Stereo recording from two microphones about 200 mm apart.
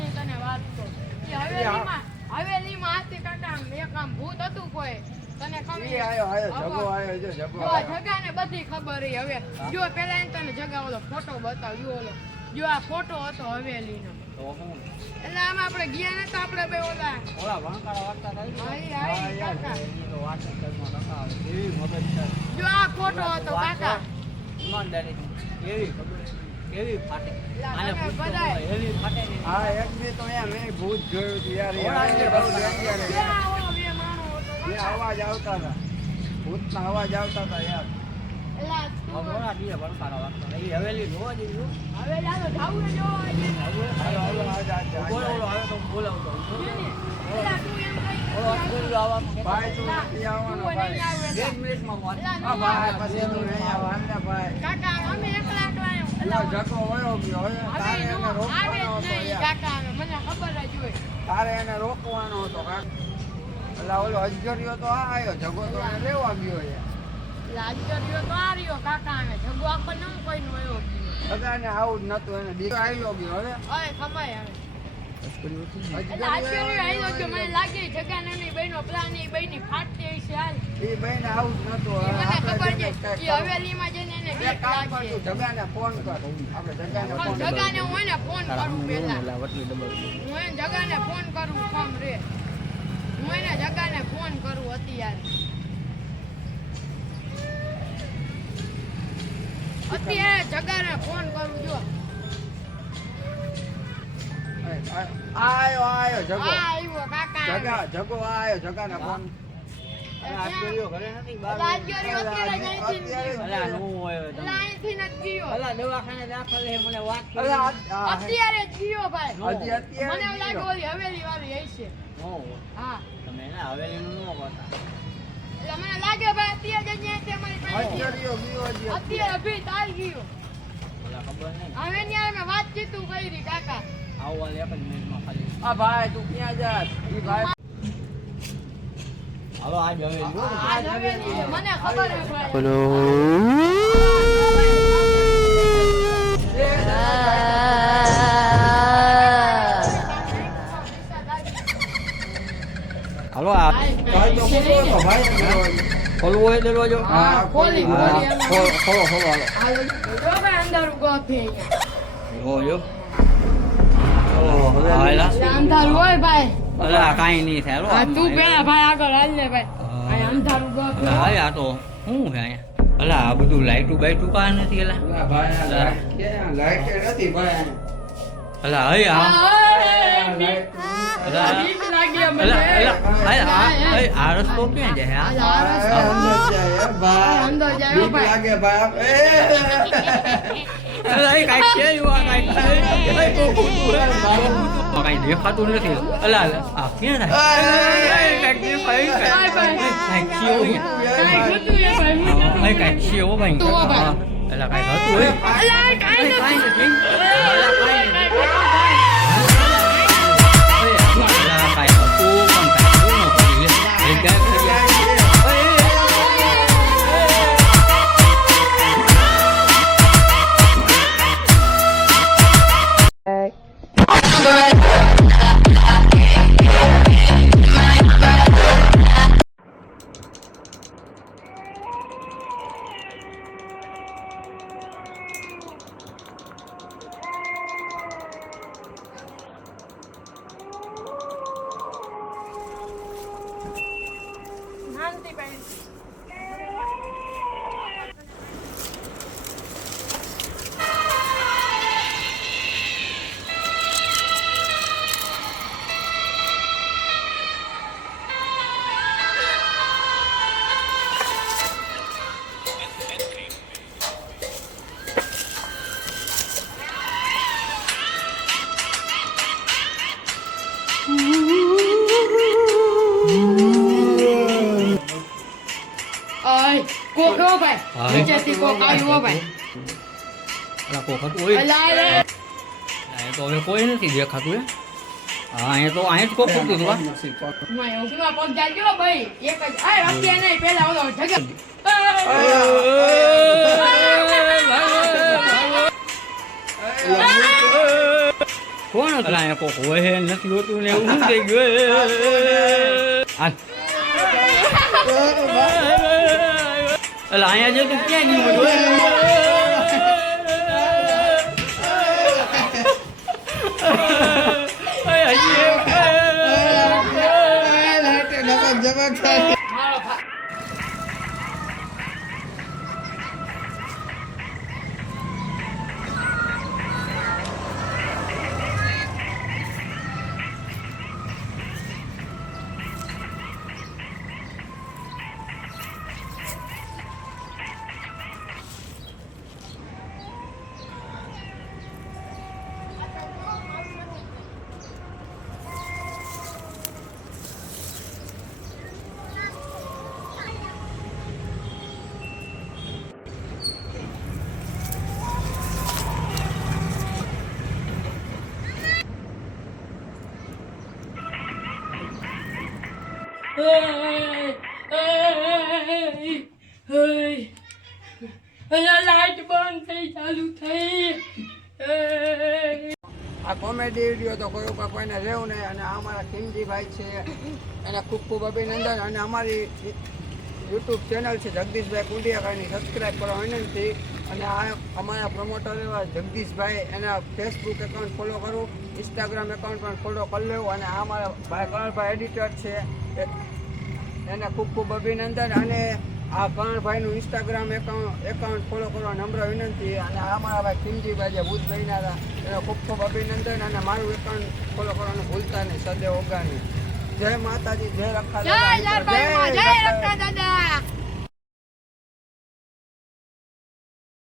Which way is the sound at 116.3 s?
Centre (ahead or behind).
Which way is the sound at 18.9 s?
5° left (ahead or behind).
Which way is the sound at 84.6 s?
15° right (ahead or behind).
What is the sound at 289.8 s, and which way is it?
A woman's voice, 15° right (ahead or behind).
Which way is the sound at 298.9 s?
5° left (ahead or behind).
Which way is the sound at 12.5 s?
5° left (ahead or behind).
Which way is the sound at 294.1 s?
10° right (ahead or behind).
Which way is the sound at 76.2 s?
5° right (ahead or behind).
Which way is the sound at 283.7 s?
15° left (ahead or behind).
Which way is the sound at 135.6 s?
10° right (ahead or behind).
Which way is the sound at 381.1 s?
10° right (ahead or behind).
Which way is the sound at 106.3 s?
5° right (ahead or behind).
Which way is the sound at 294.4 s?
5° left (ahead or behind).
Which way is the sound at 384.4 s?
15° right (ahead or behind).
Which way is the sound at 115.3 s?
Centre (ahead or behind).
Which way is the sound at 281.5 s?
15° right (ahead or behind).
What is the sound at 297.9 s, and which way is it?
Music, 5° left (ahead or behind).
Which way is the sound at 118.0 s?
5° right (ahead or behind).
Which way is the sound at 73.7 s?
Centre (ahead or behind).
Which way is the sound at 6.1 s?
10° right (ahead or behind).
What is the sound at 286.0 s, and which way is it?
Speech, 15° left (ahead or behind).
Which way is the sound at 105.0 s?
15° right (ahead or behind).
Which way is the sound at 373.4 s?
15° right (ahead or behind).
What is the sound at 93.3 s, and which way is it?
Vehicle, 5° right (ahead or behind).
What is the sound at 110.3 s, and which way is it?
A child's voice, centre (ahead or behind).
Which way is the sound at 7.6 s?
5° left (ahead or behind).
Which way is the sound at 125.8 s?
Centre (ahead or behind).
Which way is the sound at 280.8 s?
Centre (ahead or behind).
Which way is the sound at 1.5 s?
5° right (ahead or behind).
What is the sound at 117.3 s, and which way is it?
Speech, 15° right (ahead or behind).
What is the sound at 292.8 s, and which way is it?
Music, 10° left (ahead or behind).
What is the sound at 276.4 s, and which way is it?
A woman's voice, 15° right (ahead or behind).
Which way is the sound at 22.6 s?
5° left (ahead or behind).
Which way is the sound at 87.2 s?
Centre (ahead or behind).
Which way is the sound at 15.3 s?
5° left (ahead or behind).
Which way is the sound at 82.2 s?
Centre (ahead or behind).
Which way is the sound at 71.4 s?
10° right (ahead or behind).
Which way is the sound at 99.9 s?
5° right (ahead or behind).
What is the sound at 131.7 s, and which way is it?
Speech, centre (ahead or behind).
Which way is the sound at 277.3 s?
30° right (ahead or behind).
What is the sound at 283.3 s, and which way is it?
Speech, 5° right (ahead or behind).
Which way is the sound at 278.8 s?
15° right (ahead or behind).